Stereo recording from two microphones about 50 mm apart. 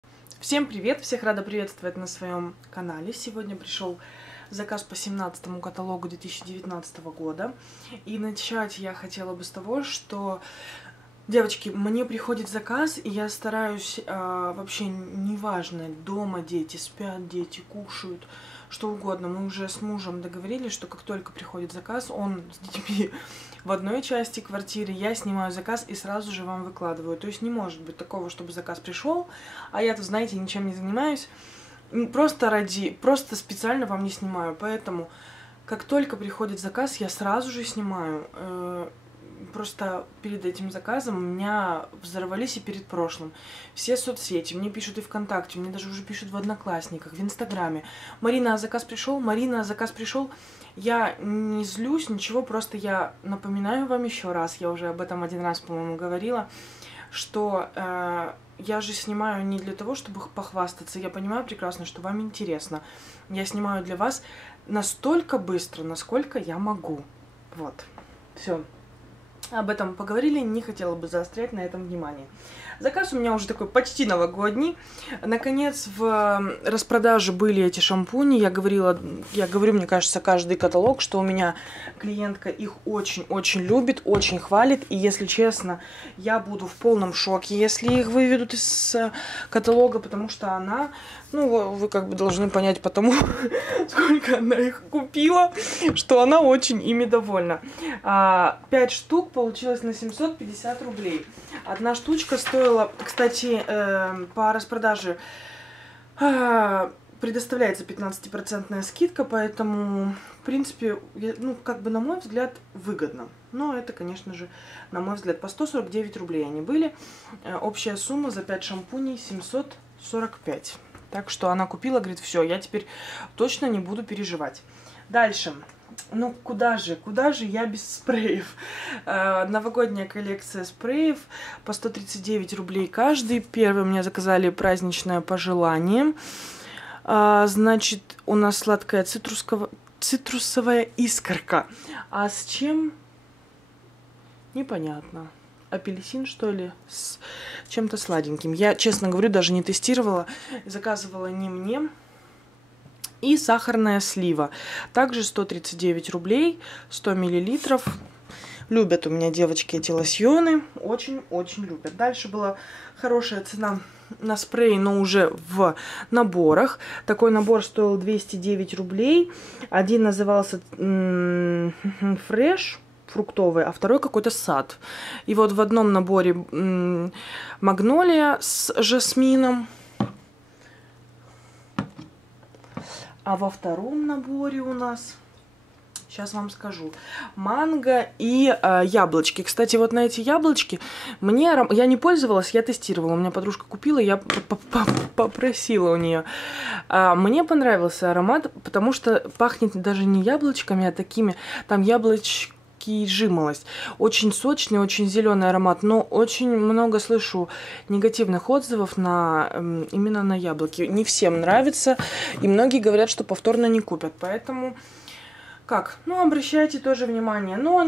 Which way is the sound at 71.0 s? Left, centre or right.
Centre.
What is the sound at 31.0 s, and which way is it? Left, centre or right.
Speech, centre.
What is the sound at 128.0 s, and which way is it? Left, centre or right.
Speech, centre.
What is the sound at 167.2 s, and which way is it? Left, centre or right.
Speech, right.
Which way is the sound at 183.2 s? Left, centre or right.
Right.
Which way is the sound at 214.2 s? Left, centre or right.
Centre.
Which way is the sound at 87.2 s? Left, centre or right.
Centre.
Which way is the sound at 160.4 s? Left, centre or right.
Centre.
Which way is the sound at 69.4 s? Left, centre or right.
Centre.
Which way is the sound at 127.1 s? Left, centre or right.
Right.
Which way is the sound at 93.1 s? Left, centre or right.
Right.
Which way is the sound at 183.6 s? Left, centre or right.
Centre.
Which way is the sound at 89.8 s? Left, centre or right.
Centre.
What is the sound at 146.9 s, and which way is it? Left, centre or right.
Speech, centre.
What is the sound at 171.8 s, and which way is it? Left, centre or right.
Speech, centre.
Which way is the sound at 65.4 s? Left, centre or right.
Centre.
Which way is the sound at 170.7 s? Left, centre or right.
Right.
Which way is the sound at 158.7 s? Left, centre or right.
Centre.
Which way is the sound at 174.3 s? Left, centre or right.
Centre.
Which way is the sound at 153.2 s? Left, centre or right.
Centre.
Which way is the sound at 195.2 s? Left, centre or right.
Centre.